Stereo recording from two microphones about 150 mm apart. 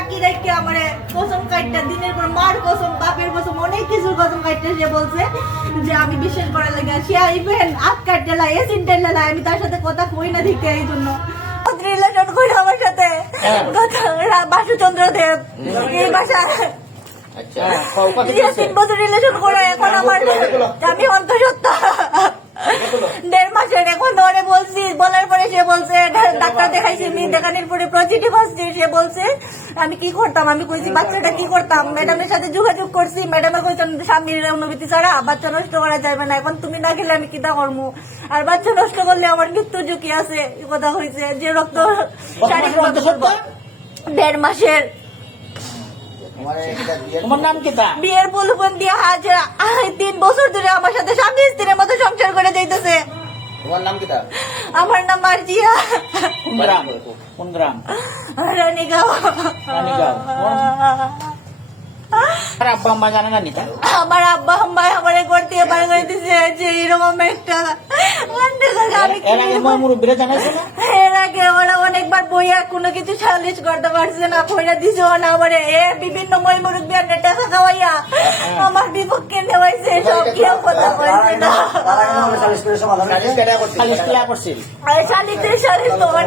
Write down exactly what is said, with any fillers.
কি দেখে আমারে কসম কাটটা দিনের পর মার কসম বাপের কসম অনেক কিছু কসম কাটতে সে বলছে যে আমি বিশ্বাস করার লাগে সে ইভেন আট কাটতে লাই এসিনটেল লাই আমি তার সাথে কথা কই না ঠিক এই জন্য রিলেশন কই আমার সাথে কথা বাসুচন্দ্র দেব এই ভাষা আচ্ছা তিন বছর রিলেশন করে এখন আমার আমি অন্তঃসত্ত্বা দেড় মাসের এখন ধরে বলছি বলার পরে সে বলছে ডাক্তার দেখাইছি দেখানোর পরে পজিটিভ আসছে সে বলছে আমি কি করতাম আমি কইছি বাচ্চাটা কি করতাম ম্যাডামের সাথে যোগাযোগ করছি ম্যাডামে কইছেন স্বামীর অনুমতি ছাড়া বাচ্চা নষ্ট করা যাবে না এখন তুমি না গেলে আমি কিতা করবো আর বাচ্চা নষ্ট করলে আমার মৃত্যুর ঝুঁকি আছে এই কথা হয়েছে যে রক্ত দেড় মাসের বিয়ের প্রলোভন দিয়ে আজ তিন বছর ধরে আমার সাথে স্বামী স্ত্রীর মতো সংসার করে যাইতেছে আমার নাম মার্জিয়া রানীগাঁও আমার আব্বা আম্মা আমার ঘর থেকে বার করে দিচ্ছে যে এরকম একটা এর আগে ওরা অনেকবার বইয়া কোনো কিছু সালিশ করতে পারছে না বইয়া দিছে না আমার এ বিভিন্ন মই মুরব্বী টাকা খাওয়াইয়া আমার বিপক্ষে নেওয়াইছে সব কেউ কথা বলছে না সালিশ তো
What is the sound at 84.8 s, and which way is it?
A woman's voice, 15° left (ahead or behind).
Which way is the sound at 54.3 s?
5° left (ahead or behind).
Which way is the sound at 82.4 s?
10° left (ahead or behind).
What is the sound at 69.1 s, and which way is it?
Speech, 45° left (ahead or behind).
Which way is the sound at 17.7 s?
15° left (ahead or behind).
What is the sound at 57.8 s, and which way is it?
Speech, 15° left (ahead or behind).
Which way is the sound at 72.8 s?
Centre (ahead or behind).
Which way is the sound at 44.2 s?
5° left (ahead or behind).